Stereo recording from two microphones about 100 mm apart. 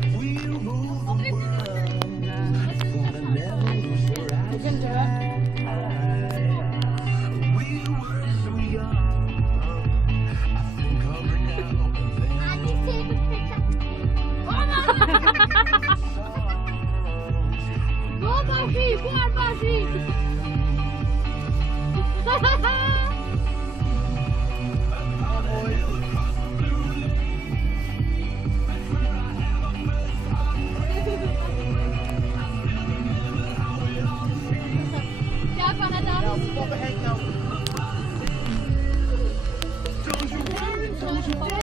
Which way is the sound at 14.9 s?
45° right (ahead or behind).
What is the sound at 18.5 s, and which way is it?
Music, 60° right (ahead or behind).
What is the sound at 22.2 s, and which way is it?
Music, 65° right (ahead or behind).